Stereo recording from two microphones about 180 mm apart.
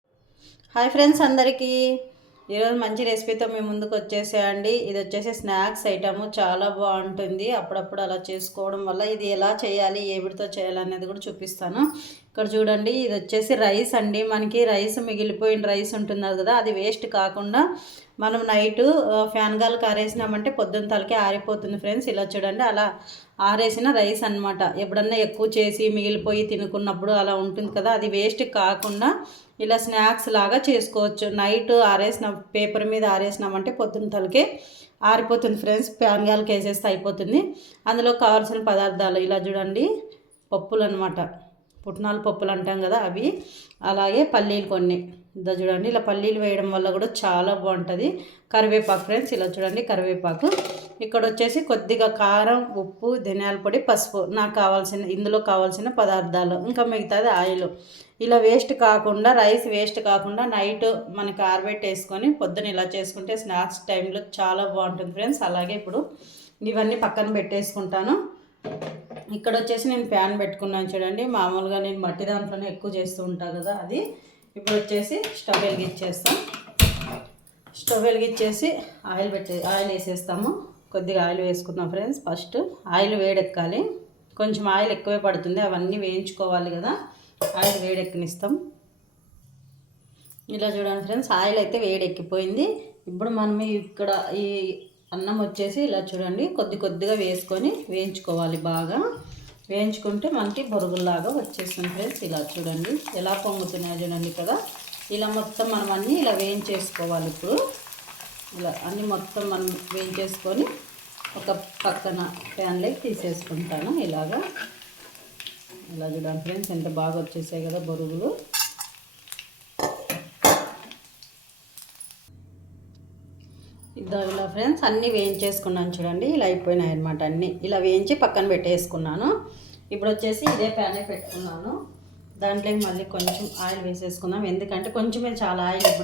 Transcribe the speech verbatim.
Hi friends అందరికీ ఈరోజు మంచి రెసిపీతో మేము ముందుకు వచ్చేసేయండి. ఇది వచ్చేసి స్నాక్స్ ఐటమ్, చాలా బాగుంటుంది. అప్పుడప్పుడు అలా చేసుకోవడం వల్ల ఇది ఎలా చేయాలి, ఏవిడితో చేయాలనేది కూడా చూపిస్తాను. ఇక్కడ చూడండి, ఇది వచ్చేసి రైస్ అండి. మనకి రైస్ మిగిలిపోయిన రైస్ ఉంటుంది కదా, అది వేస్ట్ కాకుండా మనం నైటు ఫ్యాన్ గాలికి ఆరేసినామంటే పొద్దున్న తలకి ఆరిపోతుంది ఫ్రెండ్స్. ఇలా చూడండి, అలా ఆరేసిన రైస్ అనమాట. ఎప్పుడన్నా ఎక్కువ చేసి మిగిలిపోయి తినుకున్నప్పుడు అలా ఉంటుంది కదా, అది వేస్ట్ కాకుండా ఇలా స్నాక్స్ లాగా చేసుకోవచ్చు. నైట్ ఆరేసిన పేపర్ మీద ఆరేసినామంటే పొద్దున్న తలకి ఆరిపోతుంది ఫ్రెండ్స్. ఫ్యాన్ గాలికి వేసేస్తే అయిపోతుంది. అందులో కావాల్సిన పదార్థాలు ఇలా చూడండి, పప్పులు అనమాట, పుట్నాల పప్పులు అంటాం కదా అవి, అలాగే పల్లీలు కొన్ని. ఇదా చూడండి, ఇలా పల్లీలు వేయడం వల్ల కూడా చాలా బాగుంటుంది. కరివేపాకు ఫ్రెండ్స్, ఇలా చూడండి కరివేపాకు. ఇక్కడ వచ్చేసి కొద్దిగా కారం, ఉప్పు, ధనియాల పొడి, పసుపు నాకు కావాల్సిన ఇందులో కావాల్సిన పదార్థాలు. ఇంకా మిగతాది ఆయిల్. ఇలా వేస్ట్ కాకుండా, రైస్ వేస్ట్ కాకుండా నైట్ మనకి ఆరబెట్టేసుకొని పొద్దున ఇలా చేసుకుంటే స్నాక్స్ టైంలో చాలా బాగుంటుంది ఫ్రెండ్స్. అలాగే ఇప్పుడు ఇవన్నీ పక్కన పెట్టేసుకుంటాను. ఇక్కడ వచ్చేసి నేను ప్యాన్ పెట్టుకున్నాను చూడండి. మామూలుగా నేను మట్టి దాంట్లోనే ఎక్కువ చేస్తూ ఉంటాను కదా అది. ఇప్పుడు వచ్చేసి స్టవ్ వెలిగించేస్తాం. స్టవ్ వెలిగించేసి ఆయిల్ పెట్టే ఆయిల్ వేసేస్తాము. కొద్దిగా ఆయిల్ వేసుకుందాం ఫ్రెండ్స్. ఫస్ట్ ఆయిల్ వేడెక్కాలి, కొంచెం ఆయిల్ ఎక్కువే పడుతుంది, అవన్నీ వేయించుకోవాలి కదా. ఆయిల్ వేడెక్కనిస్తాం. ఇలా చూడండి ఫ్రెండ్స్, ఆయిల్ అయితే వేడెక్కిపోయింది. ఇప్పుడు మనం ఇక్కడ ఈ అన్నం వచ్చేసి ఇలా చూడండి కొద్ది కొద్దిగా వేసుకొని వేయించుకోవాలి. బాగా వేయించుకుంటే మనకి బొరుగుల్లాగా వచ్చేస్తుంది ఫ్రెండ్స్. ఇలా చూడండి ఎలా పొంగుతున్నాయో చూడండి కదా. ఇలా మొత్తం మనం అన్నీ ఇలా వేయించేసుకోవాలి. ఇప్పుడు ఇలా అన్నీ మొత్తం మనం వేయించేసుకొని ఒక పక్కన ప్యాన్లోకి తీసేసుకుంటాను. ఇలాగా ఇలా చూడండి ఫ్రెండ్స్, ఎంత బాగా వచ్చేసాయి కదా బొరుగులు. ఇదో ఇలా ఫ్రెండ్స్ అన్నీ వేయించేసుకున్నాను చూడండి. ఇలా అయిపోయినాయి అనమాట. అన్నీ ఇలా వేయించి పక్కన పెట్టేసుకున్నాను. ఇప్పుడు వచ్చేసి ఇదే ప్యానే పెట్టుకున్నాను. దాంట్లోకి మళ్ళీ కొంచెం ఆయిల్ వేసేసుకుందాం, ఎందుకంటే కొంచెమే చాలా ఆయిల్ ఇప్పుడు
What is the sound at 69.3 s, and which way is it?
Speech, 35° right (ahead or behind).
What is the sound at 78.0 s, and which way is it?
Speech, 45° right (ahead or behind).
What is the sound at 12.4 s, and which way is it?
Speech, 35° right (ahead or behind).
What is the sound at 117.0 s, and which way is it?
Speech, 50° right (ahead or behind).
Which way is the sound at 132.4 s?
45° right (ahead or behind).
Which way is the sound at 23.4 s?
35° right (ahead or behind).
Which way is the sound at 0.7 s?
35° right (ahead or behind).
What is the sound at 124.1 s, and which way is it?
A woman's voice, 35° right (ahead or behind).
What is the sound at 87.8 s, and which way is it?
Speech, 40° right (ahead or behind).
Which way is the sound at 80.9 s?
35° right (ahead or behind).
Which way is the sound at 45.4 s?
40° right (ahead or behind).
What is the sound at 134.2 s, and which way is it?
A woman's voice, 30° right (ahead or behind).